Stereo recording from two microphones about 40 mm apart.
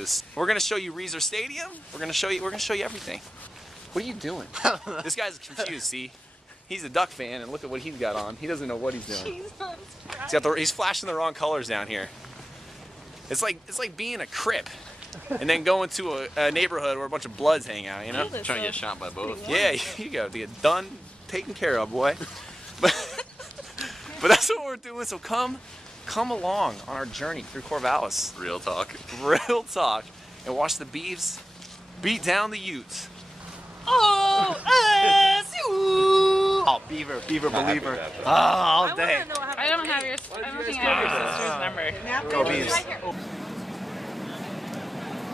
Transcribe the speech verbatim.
We're gonna show you Reser Stadium. We're gonna show you. We're gonna show you everything. What are you doing? This guy's confused. See, he's a Duck fan, and look at what he's got on. He doesn't know what he's doing. Jesus he's, got the, he's flashing the wrong colors down here. It's like it's like being a Crip, and then going to a, a neighborhood where a bunch of Bloods hang out. You know, hey, trying to get shot by both. Yeah, you go to get done, taken care of, boy. But but that's what we're doing. So come. Come along on our journey through Corvallis. Real talk. Real talk. And watch the Beavs beat down the Utes. Oh, S U Oh, Beaver, Beaver believer. Oh, all day. I, I don't have your, I don't think I have your sister's number. Go Beavs.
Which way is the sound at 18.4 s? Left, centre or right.
Left.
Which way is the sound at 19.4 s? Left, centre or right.
Centre.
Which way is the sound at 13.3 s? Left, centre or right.
Centre.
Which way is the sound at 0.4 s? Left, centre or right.
Centre.